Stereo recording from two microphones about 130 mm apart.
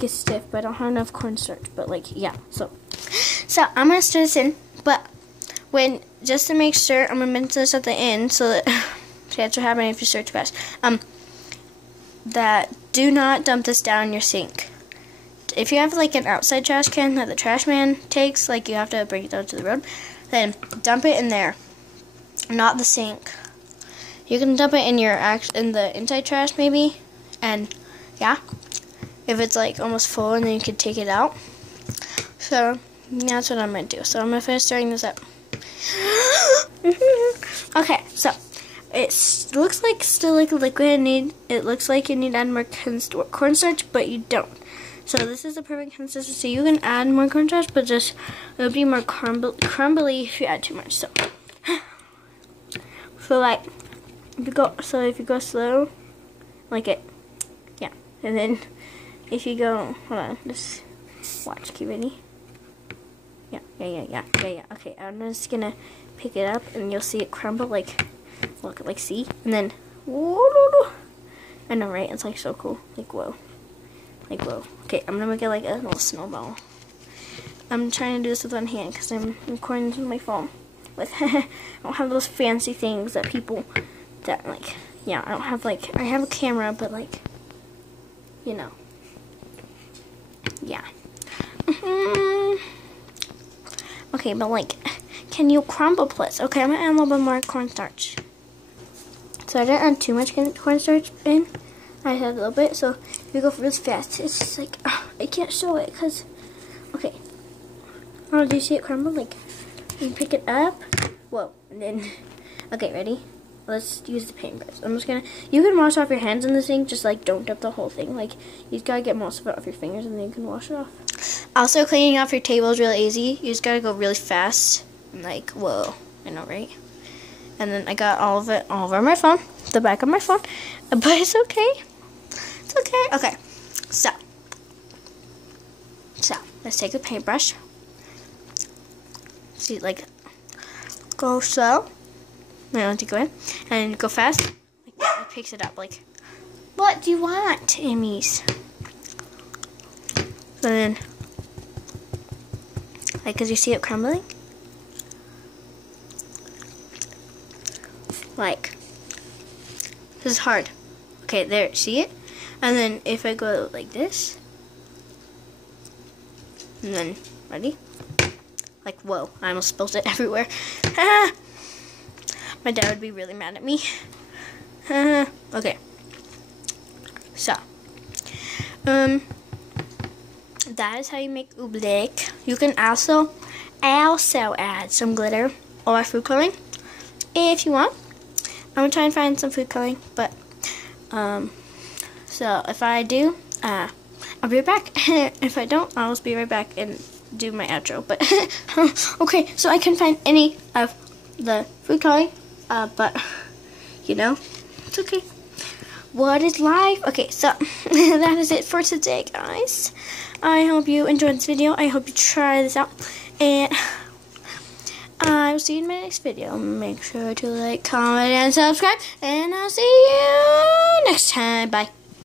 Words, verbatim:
get stiff, but I don't have enough cornstarch. But like, yeah. So, so I'm gonna stir this in, but when just to make sure, I'm gonna mince this at the end so that that's what happens if you stir too fast. Um, that do not dump this down your sink. If you have like an outside trash can that the trash man takes, like you have to bring it down to the road, then dump it in there, not the sink. You can dump it in your act in the inside trash maybe, and yeah, if it's like almost full, and then you can take it out. So that's what I'm gonna do. So I'm gonna finish stirring this up. Okay, so it looks like still like a liquid. It need it looks like you need to add more cornstarch, but you don't. So this is the perfect consistency. You can add more cornstarch, but just it'll be more crumble crumbly if you add too much. So, so like if you go so if you go slow, like it, yeah, and then if you go, hold on, just watch, keep ready. Yeah, yeah, yeah, yeah, yeah, yeah. Okay, I'm just gonna pick it up, and you'll see it crumble. Like, look, like see, and then whoa, I know, right? It's like so cool. Like whoa. Like, whoa. Okay, I'm gonna make it like a little snowball. I'm trying to do this with one hand because I'm recording this with my phone. With I don't have those fancy things that people that like. Yeah, I don't have like I have a camera, but like, you know. Yeah. Mm-hmm. Okay, but like, can you crumble plus? Okay, I'm gonna add a little bit more cornstarch. So I didn't add too much cornstarch in. I had a little bit, so if you go real fast, it's just like, oh, I can't show it, because, okay. Oh, do you see it crumble? Like, you pick it up, whoa, and then, okay, ready? Let's use the paintbrush. I'm just gonna, you can wash off your hands in the sink, just like, don't dump the whole thing. Like, you just gotta get most of it off your fingers, and then you can wash it off. Also, cleaning off your table is really easy. You just gotta go really fast, and like, whoa, I know, right? And then I got all of it all over my phone, the back of my phone, but it's okay. It's okay. Okay, so, so, let's take a paintbrush. See, like, go slow. I don't to go in. And go fast. Like that, it picks it up. Like, what do you want, Emmys? And then, like, cause you see it crumbling? Like, this is hard. Okay, there, see it? And then if I go like this, and then, ready? Like, whoa, I almost spilled it everywhere. My dad would be really mad at me. Okay. So, um, that is how you make oobleck. You can also, also add some glitter or food coloring if you want. I'm gonna try and find some food coloring, but, um, so if I do, uh, I'll be right back. If I don't, I'll just be right back and do my outro. But okay, so I couldn't find any of the food coloring, uh, but you know, it's okay. What is life? Okay, so that is it for today, guys. I hope you enjoyed this video. I hope you try this out, and I will see you in my next video. Make sure to like, comment, and subscribe, and I'll see you next time. Bye.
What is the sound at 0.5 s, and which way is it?
Speech, 10° right (ahead or behind).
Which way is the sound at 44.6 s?
Centre (ahead or behind).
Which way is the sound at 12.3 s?
10° right (ahead or behind).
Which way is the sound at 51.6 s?
Centre (ahead or behind).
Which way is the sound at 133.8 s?
20° right (ahead or behind).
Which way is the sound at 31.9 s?
5° right (ahead or behind).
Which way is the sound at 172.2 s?
Centre (ahead or behind).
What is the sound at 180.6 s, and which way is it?
A woman's voice, 5° right (ahead or behind).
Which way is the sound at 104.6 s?
10° left (ahead or behind).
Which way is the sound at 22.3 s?
15° right (ahead or behind).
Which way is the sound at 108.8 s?
5° left (ahead or behind).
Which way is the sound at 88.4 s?
25° right (ahead or behind).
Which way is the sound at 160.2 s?
5° right (ahead or behind).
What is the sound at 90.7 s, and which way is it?
Speech, 5° right (ahead or behind).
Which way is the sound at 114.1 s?
10° left (ahead or behind).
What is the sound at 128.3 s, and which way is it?
Speech, 15° right (ahead or behind).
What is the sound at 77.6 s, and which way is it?
A woman's voice, centre (ahead or behind).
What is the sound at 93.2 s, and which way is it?
Speech, centre (ahead or behind).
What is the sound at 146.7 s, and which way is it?
A child's voice, 35° right (ahead or behind).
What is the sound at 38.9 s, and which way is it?
A woman's voice, 10° right (ahead or behind).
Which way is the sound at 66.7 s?
Centre (ahead or behind).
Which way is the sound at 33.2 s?
Centre (ahead or behind).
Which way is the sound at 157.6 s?
5° right (ahead or behind).